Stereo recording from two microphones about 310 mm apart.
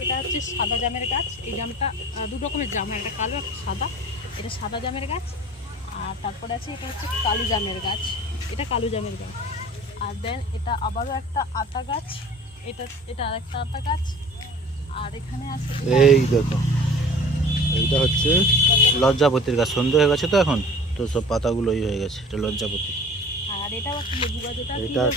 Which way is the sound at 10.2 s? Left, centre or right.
Centre.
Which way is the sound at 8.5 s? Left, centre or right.
Centre.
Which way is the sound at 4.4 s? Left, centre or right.
Centre.